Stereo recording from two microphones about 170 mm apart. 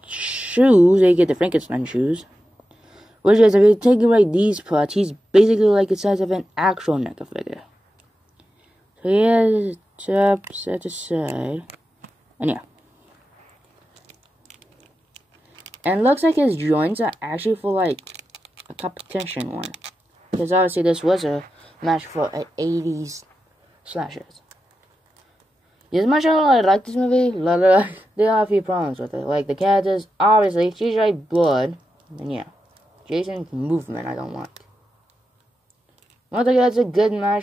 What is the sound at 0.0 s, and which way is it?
Speech, 5° right (ahead or behind).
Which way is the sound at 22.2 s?
20° right (ahead or behind).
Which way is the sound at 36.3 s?
5° right (ahead or behind).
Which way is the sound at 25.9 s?
Centre (ahead or behind).